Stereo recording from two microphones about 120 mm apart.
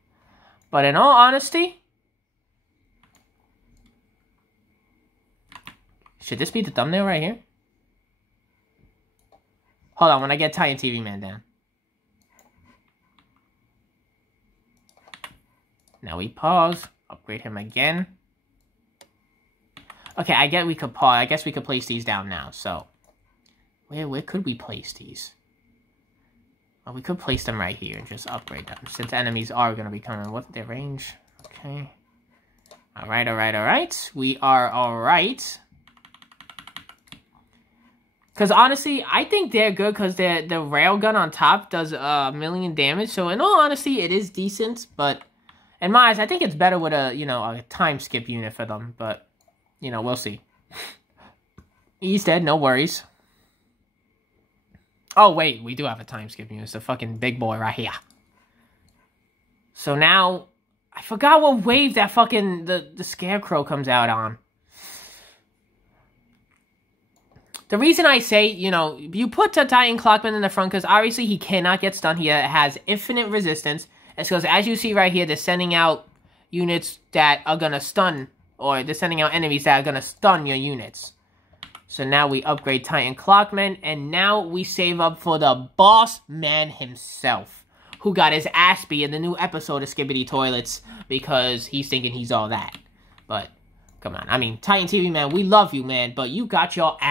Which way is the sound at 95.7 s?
35° right (ahead or behind).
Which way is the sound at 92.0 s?
30° right (ahead or behind).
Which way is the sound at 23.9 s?
25° right (ahead or behind).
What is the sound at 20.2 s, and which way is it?
Speech, 15° right (ahead or behind).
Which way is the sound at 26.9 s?
25° right (ahead or behind).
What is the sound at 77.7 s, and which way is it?
Speech, 10° right (ahead or behind).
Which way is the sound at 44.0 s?
25° right (ahead or behind).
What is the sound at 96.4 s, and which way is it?
Speech, 20° right (ahead or behind).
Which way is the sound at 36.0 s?
55° right (ahead or behind).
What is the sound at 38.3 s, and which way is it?
A woman's voice, 15° right (ahead or behind).